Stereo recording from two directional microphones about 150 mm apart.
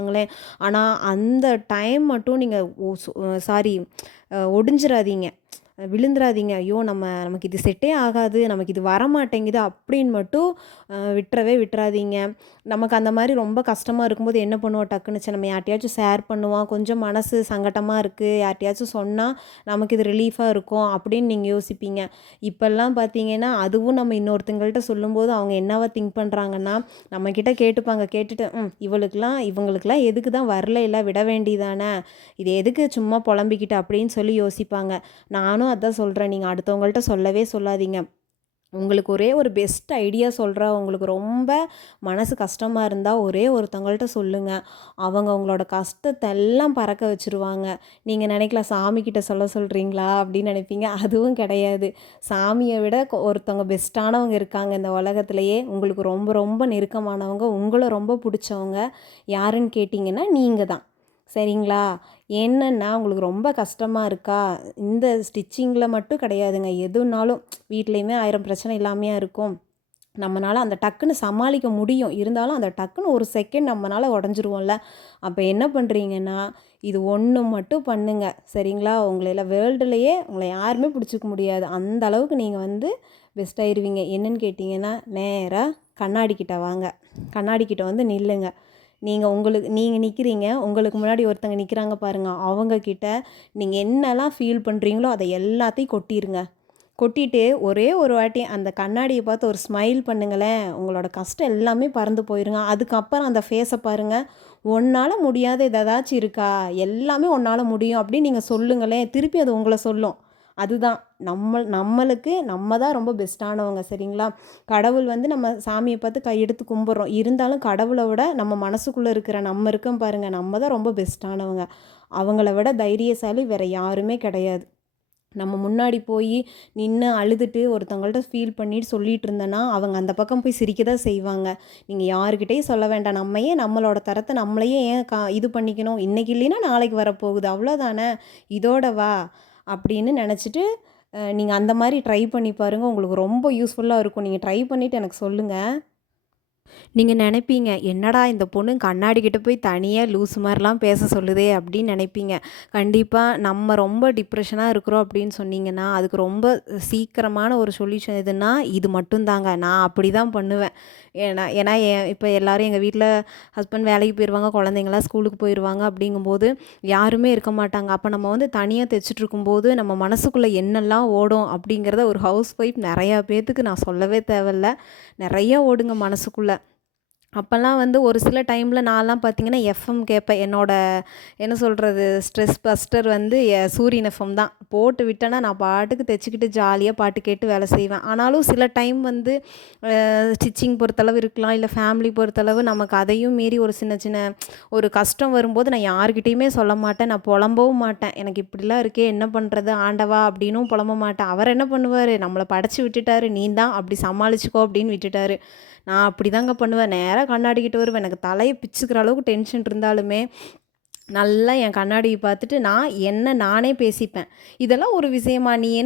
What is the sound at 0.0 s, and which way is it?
Speech, 50° left (ahead or behind).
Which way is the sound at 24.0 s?
45° left (ahead or behind).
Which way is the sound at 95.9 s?
40° left (ahead or behind).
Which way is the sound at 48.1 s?
45° left (ahead or behind).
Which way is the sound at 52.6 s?
30° left (ahead or behind).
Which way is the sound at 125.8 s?
40° left (ahead or behind).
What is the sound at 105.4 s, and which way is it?
A woman's voice, 40° left (ahead or behind).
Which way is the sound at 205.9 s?
80° left.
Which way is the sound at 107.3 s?
30° left (ahead or behind).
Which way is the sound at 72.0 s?
35° left (ahead or behind).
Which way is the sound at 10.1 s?
40° left (ahead or behind).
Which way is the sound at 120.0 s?
45° left (ahead or behind).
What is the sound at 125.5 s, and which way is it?
Speech, 25° left (ahead or behind).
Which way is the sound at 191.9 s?
65° left (ahead or behind).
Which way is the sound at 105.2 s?
30° left (ahead or behind).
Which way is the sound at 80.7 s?
30° left (ahead or behind).